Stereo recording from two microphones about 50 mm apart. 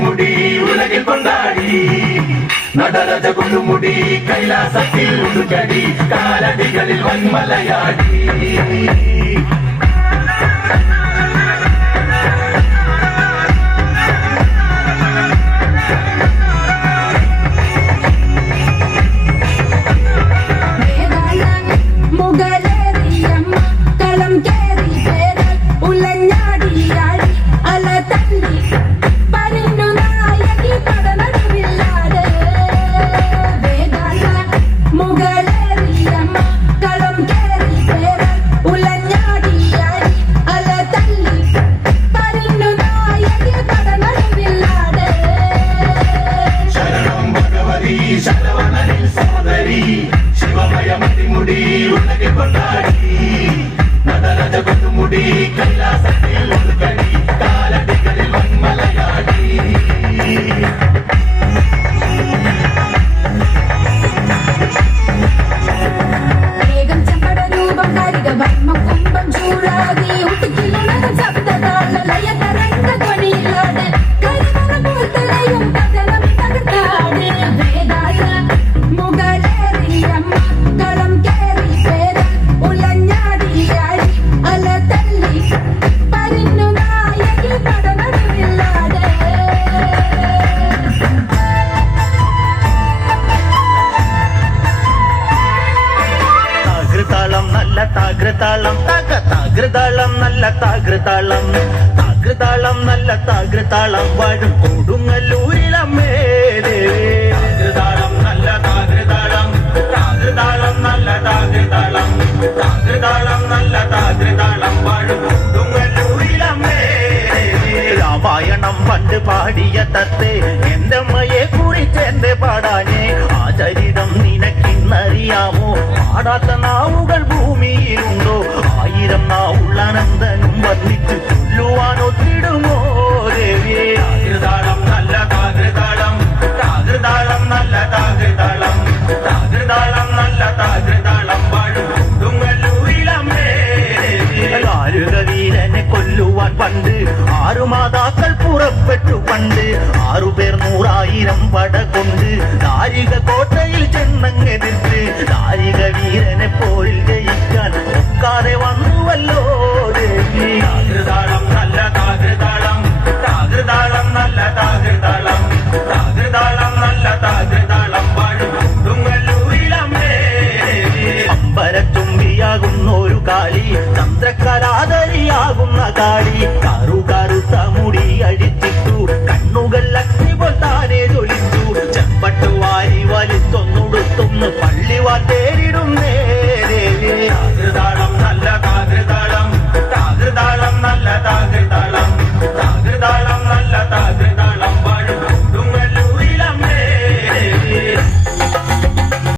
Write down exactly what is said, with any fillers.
முடி உலகில் கொண்டாடி நடராஜ கொடுமுடி கைலாசத்தில் உடுக்கடி காலடிகளில் வன்மலையாடி താകൃതാളം തക താകൃതാളം നല്ല താകൃതാളം താകൃതാളം നല്ല താകൃതാളം വാഴും കൊടുങ്ങല്ലൂരിലമ്മേ താകൃതാളം നല്ല താകൃതാളം താകൃതാളം നല്ല താകൃതാളം താകൃതാളം നല്ല താകൃതാളം വാഴും കൊടുങ്ങല്ലൂരിലമ്മേ രാമായണം പണ്ട് പാടിയ തത്തേ എന്റെ അമ്മയെ കുറിച്ചെന്റെ പാടാനേ ആ ചരിതം നിനക്കിന്നറിയാമോ പാടാത്ത നാവുകൾ ഭൂമിയിലുണ്ടോ ആയിരം നാവുള്ള നന്ദനും വർണ്ണിച്ച് ചൊല്ലുവാനൊത്തിടുമോ ദേവിയെ താകൃതാളം നല്ല താകൃതാളം താകൃതാളം നല്ല താകൃതാളം താകൃതാളം നല്ല താകൃതാളം വാഴും കൊടുങ്ങല്ലൂരിലമ്മേ ആരുകവീരനെ കൊല്ലുവാൻ പണ്ട് ആറു മാതാക്കൾ പുറപ്പെട്ടു പണ്ട് ആറുപേർ നൂറായിരം പട കൊണ്ട് ദാരിക കോട്ടയിൽ ചെന്നങ്ങെതിർത്ത് ദാരിക വീരനെ പോരിൽ ജയിക്കാൻ ഒക്കാതെ വന്നുവല്ലോ ദേവി താകൃതാളം നല്ല താകൃതാളം താകൃതാളം നല്ല താകൃതാളം താകൃതാളം നല്ല താകൃതാളം വാഴും കൊടുങ്ങല്ലൂരിലമ്മേ അമ്പരത്തുമ്പിയാകുന്നൊരു കാളി ചന്ദ്രക്കലാധരിയാകുന്ന കാളി കറു കറുത്ത മുടി അടിച്ചിട്ടു കണ്ണുകൾ അഗ്നി പോൽ താനെ ജ്വലിച്ചു ചെമ്പട്ടു വാരി വലിച്ചൊന്നുടുത്തുന്നു പള്ളിവാ തേരിടുന്നേ താകൃതാളം നല്ല താകൃതാളം താകൃതാളം നല്ല താകൃതാളം താകൃതാളം നല്ല താകൃതാളം വാഴും കൊടുങ്ങല്ലൂരിലമ്മേ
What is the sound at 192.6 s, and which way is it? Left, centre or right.
Music, left.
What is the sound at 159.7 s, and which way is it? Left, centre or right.
Music, left.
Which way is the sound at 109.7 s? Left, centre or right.
Left.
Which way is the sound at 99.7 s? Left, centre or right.
Right.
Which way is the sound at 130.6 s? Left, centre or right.
Centre.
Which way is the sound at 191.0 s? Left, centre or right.
Left.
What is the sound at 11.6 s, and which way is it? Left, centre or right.
Music, centre.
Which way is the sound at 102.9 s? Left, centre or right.
Left.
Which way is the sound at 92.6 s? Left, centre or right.
Right.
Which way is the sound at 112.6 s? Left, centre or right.
Left.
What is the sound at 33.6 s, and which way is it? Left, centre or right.
Music, centre.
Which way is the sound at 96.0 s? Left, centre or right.
Right.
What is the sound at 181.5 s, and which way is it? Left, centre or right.
Music, left.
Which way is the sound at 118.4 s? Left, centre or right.
Left.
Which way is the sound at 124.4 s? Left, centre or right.
Left.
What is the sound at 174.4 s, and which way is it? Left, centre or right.
Music, left.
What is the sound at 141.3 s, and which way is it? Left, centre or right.
Music, left.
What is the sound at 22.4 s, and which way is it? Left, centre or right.
Music, centre.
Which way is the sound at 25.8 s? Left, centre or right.
Right.